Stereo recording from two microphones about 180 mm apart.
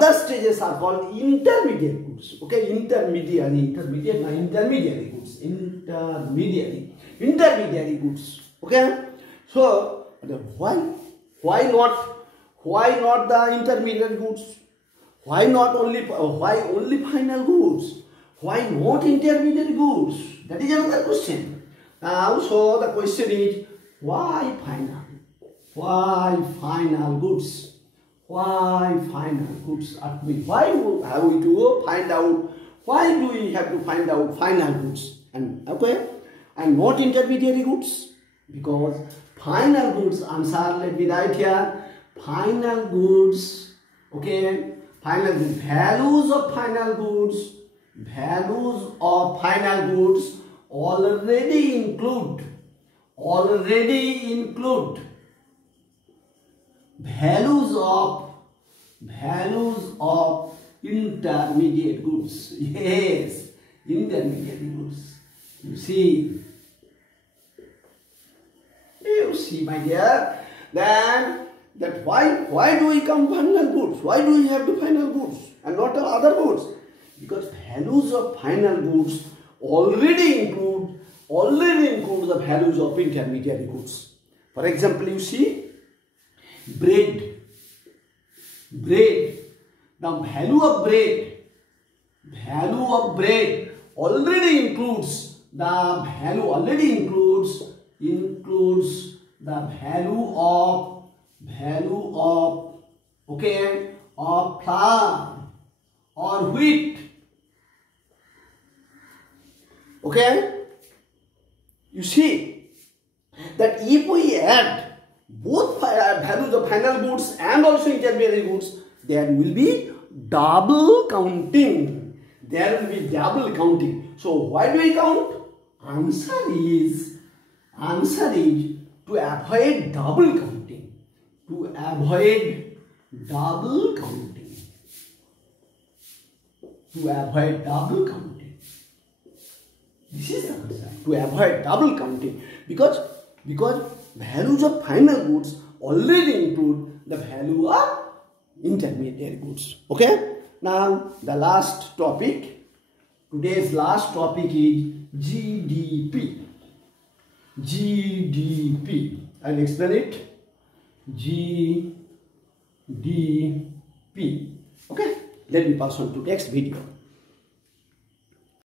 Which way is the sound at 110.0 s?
20° right (ahead or behind).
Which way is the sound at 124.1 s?
30° right (ahead or behind).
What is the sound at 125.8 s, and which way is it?
A man's voice, centre (ahead or behind).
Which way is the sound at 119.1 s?
20° right (ahead or behind).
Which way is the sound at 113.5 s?
20° right (ahead or behind).